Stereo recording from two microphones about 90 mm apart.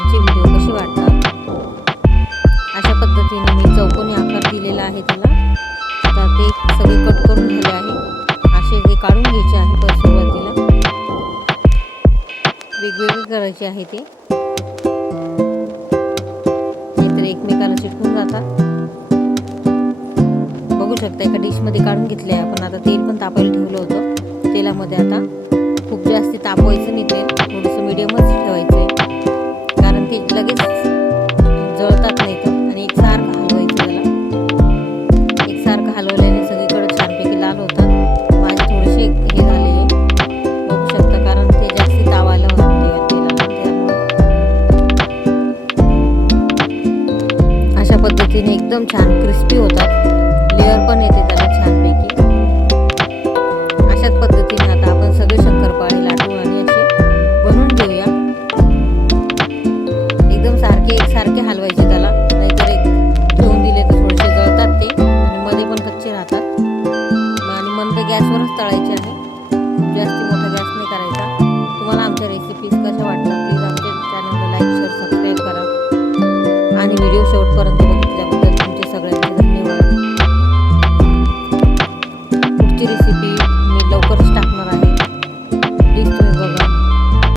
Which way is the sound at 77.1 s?
40° left (ahead or behind).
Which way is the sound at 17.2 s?
45° left (ahead or behind).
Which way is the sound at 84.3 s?
40° left (ahead or behind).